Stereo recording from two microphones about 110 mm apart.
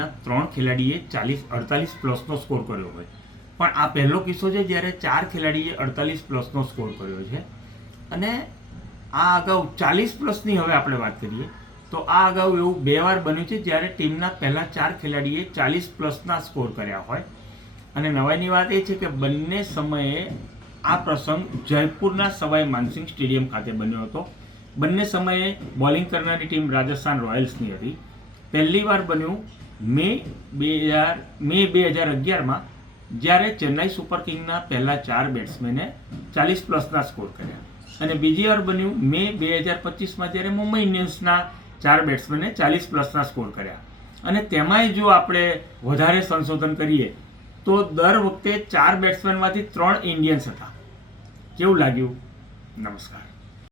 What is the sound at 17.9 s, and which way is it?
Speech, 30° right (ahead or behind).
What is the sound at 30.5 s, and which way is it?
Speech, 35° right (ahead or behind).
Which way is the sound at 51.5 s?
40° right (ahead or behind).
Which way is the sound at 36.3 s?
40° right (ahead or behind).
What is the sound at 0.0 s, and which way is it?
A man's voice, 35° right (ahead or behind).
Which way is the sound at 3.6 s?
40° right (ahead or behind).